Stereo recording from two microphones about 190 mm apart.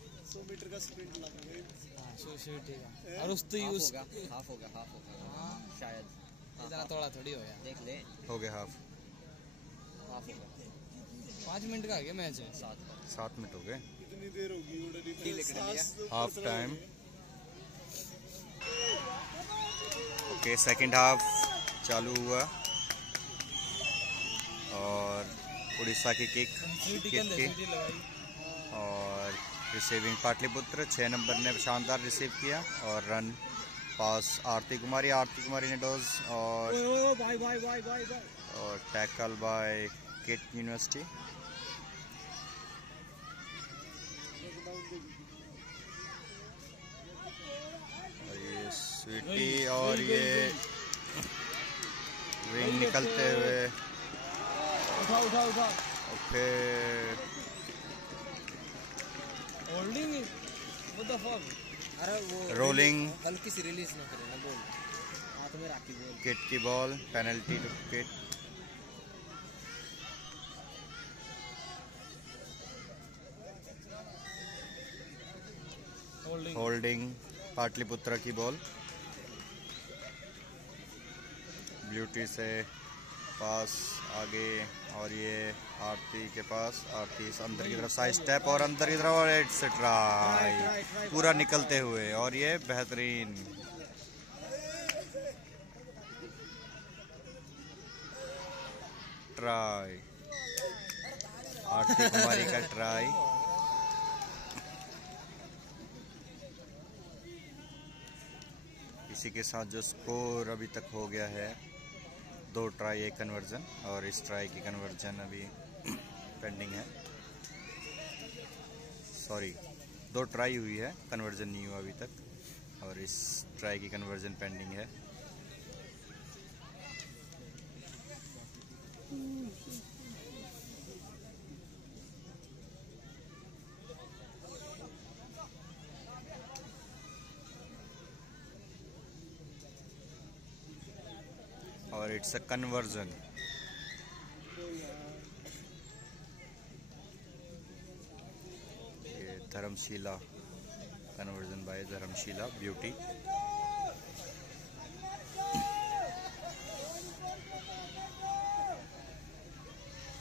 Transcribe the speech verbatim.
सौ मीटर का स्प्रिंट लगाएंगे। सौ सीटी का और उस तो यूज हाफ हो गया हाफ हो गया शायद इतना थोड़ा थोड़ी हो गया देख ले हो गया हाफ हाफ हो गया पाँच मिनट का आ गया मैच है सात सात मिनट हो गए कितनी देर होगी half time. Okay second half चालू हुआ और उड़ीसा की किक किक की और रिसीविंग पाटलिपुत्र छः नंबर ने शानदार रिसीव किया और रन पास आरती कुमारी आरती कुमारी ने डोज और ओ, bye, bye, bye, bye, bye. और टैकल बाय किट यूनिवर्सिटी। और ये स्वीटी और ये विंग निकलते हुए उठा उठा उठा okay holding what the fuck अरे वो रोलिंग हल्की सी रिलीज ना करे ना बॉल हाथ में रखी बॉल किट की ball penalty to kit. Holding holding Pataliputra की बॉल ब्यूटी से पास आगे और ये आरती के पास आरती अंदर की तरफ साइड स्टेप और अंदर की तरफ और इट्स ट्राई पूरा निकलते हुए और ये बेहतरीन ट्राई आरती कुमारी का ट्राई। इसी के साथ जो स्कोर अभी तक हो गया है दो ट्राई एक कन्वर्जन और इस ट्राई की कन्वर्जन अभी पेंडिंग है सॉरी दो ट्राई हुई है कन्वर्जन नहीं हुआ अभी तक और इस ट्राई की कन्वर्जन पेंडिंग है। और इट्स अ कन्वर्जन ये Dharamshila conversion bye Dharamshila beauty.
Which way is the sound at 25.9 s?
15° right (ahead or behind).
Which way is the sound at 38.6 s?
15° right (ahead or behind).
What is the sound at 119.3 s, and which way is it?
Speech, 15° right (ahead or behind).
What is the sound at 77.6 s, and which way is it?
Speech, 20° right (ahead or behind).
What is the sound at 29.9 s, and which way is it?
Speech, 15° right (ahead or behind).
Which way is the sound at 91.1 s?
15° right (ahead or behind).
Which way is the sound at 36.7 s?
65° right (ahead or behind).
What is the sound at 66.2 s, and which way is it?
Speech, 20° right (ahead or behind).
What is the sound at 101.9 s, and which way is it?
Speech, 75° right (ahead or behind).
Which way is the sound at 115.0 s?
15° right (ahead or behind).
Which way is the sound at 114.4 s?
15° right (ahead or behind).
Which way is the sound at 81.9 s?
15° right (ahead or behind).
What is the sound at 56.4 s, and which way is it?
Speech, 15° right (ahead or behind).